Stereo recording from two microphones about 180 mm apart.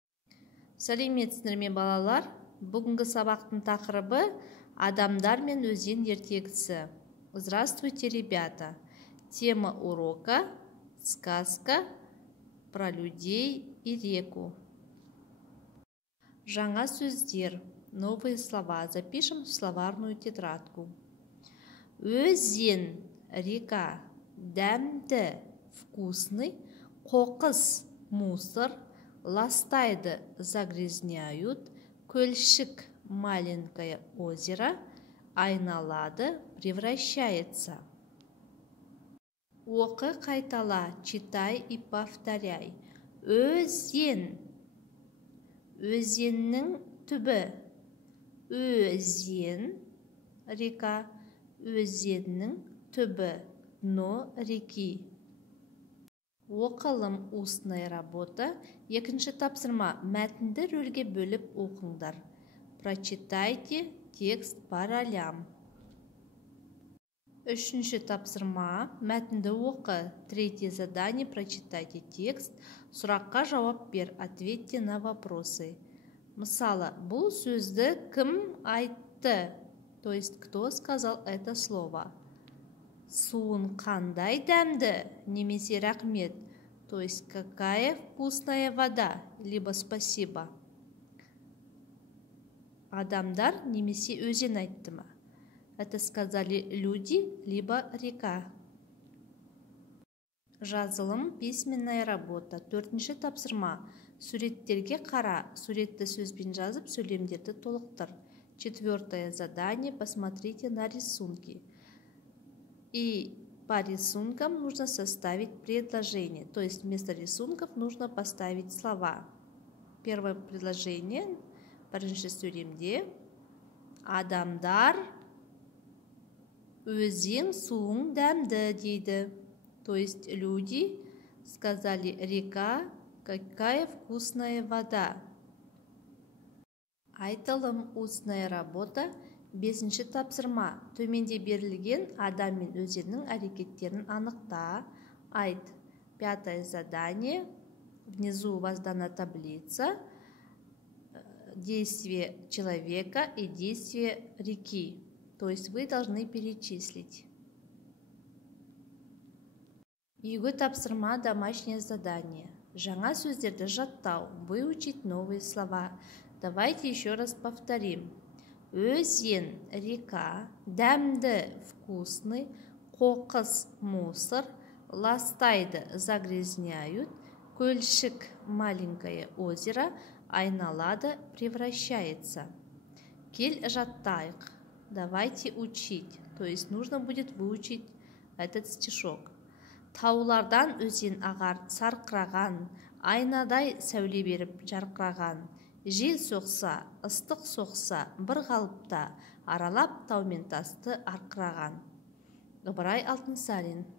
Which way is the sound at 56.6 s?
55° left (ahead or behind).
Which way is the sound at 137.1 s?
55° left (ahead or behind).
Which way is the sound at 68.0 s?
55° left (ahead or behind).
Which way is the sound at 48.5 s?
50° left (ahead or behind).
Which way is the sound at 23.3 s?
55° left (ahead or behind).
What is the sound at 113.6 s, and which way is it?
A woman's voice, 55° left (ahead or behind).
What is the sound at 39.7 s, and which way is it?
A woman's voice, 55° left (ahead or behind).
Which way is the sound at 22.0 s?
50° left (ahead or behind).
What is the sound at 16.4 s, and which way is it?
A woman's voice, 50° left (ahead or behind).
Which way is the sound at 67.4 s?
50° left (ahead or behind).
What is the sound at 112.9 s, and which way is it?
Speech, 55° left (ahead or behind).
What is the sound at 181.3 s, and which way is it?
A woman's voice, 50° left (ahead or behind).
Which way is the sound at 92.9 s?
55° left (ahead or behind).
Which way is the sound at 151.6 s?
55° left (ahead or behind).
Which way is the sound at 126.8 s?
50° left (ahead or behind).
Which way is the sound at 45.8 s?
50° left (ahead or behind).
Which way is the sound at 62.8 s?
55° left (ahead or behind).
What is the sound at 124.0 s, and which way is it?
A woman's voice, 55° left (ahead or behind).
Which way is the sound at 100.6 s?
50° left (ahead or behind).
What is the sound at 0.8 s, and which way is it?
A woman's voice, 55° left (ahead or behind).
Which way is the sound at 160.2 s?
50° left (ahead or behind).